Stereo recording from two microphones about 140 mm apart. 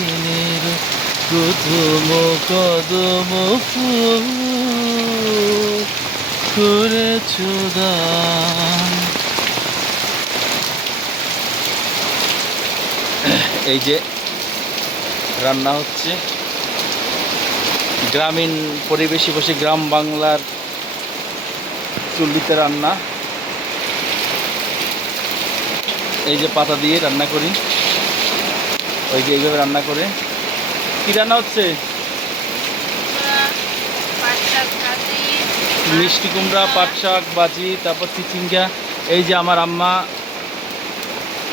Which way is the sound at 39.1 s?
5° right (ahead or behind).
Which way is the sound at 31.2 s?
15° right (ahead or behind).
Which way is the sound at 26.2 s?
10° right (ahead or behind).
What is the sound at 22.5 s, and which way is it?
Speech, 20° right (ahead or behind).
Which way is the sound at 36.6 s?
5° right (ahead or behind).